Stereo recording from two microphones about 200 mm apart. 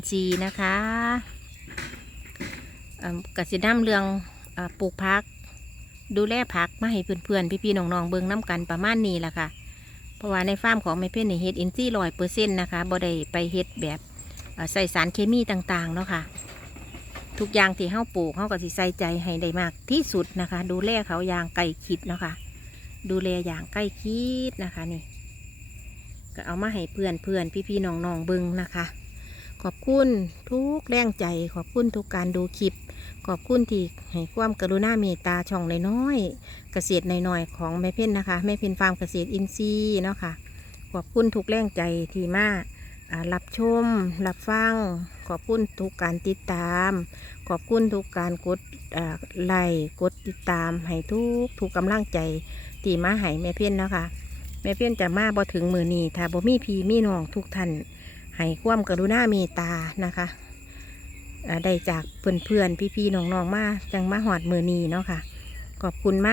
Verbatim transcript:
จี นะคะกสินำเรื่องปลูกผักดูแลผักมาให้เพื่อนๆพี่ๆน้องๆเบิ่งน้ำกันประมาณนี้แหละค่ะเพราะว่าในฟาร์มของแม่เพ่นในเฮ็ดอินทรีย์ร้อยเปอร์เซ็นต์นะคะบ่ได้ไปเฮ็ดแบบใส่สารเคมีต่างๆเนาะค่ะทุกอย่างที่เฮาปลูกเฮาก็สิใส่ใจให้ได้มากที่สุดนะคะดูแลเขาอย่างใกล้ชิดเนาะค่ะดูแลอย่างใกล้ชิดนะคะนี่ก็เอามาให้เพื่อนเพื่อนพี่ๆน้องๆเบิ่งนะคะขอบคุณทุกแรงใจขอบคุณทุกการดูคลิปขอบคุณที่ให้ความกรุณาเมตตาช่องน้อยๆเกษตรน้อยๆของแม่เพ่นนะคะแม่เพ่นฟาร์มเกษตรอินทรีย์เนาะค่ะขอบคุณทุกแรงใจที่มารับชมรับฟังขอบคุณทุกการติดตามขอบคุณทุกการกดไลค์กดติดตามให้ทุกทุกกำลังใจที่มาให้แม่เพ่นเนาะค่ะแม่เพ่นจะมาบ่ถึงมือนี้ถ้าบ่มีพี่มีน้องทุกท่านให้ความกรุณาเมตตานะคะได้จากเพื่อนๆพี่ๆน้องๆมาจังมาหอดมือนี้เนาะค่ะขอบคุณมาก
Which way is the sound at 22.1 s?
10° left (ahead or behind).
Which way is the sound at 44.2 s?
15° left (ahead or behind).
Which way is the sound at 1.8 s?
55° right (ahead or behind).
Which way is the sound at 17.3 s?
5° left (ahead or behind).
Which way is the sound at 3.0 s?
Centre (ahead or behind).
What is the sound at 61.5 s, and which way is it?
Speech, 15° left (ahead or behind).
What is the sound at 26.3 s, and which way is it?
Speech, 10° left (ahead or behind).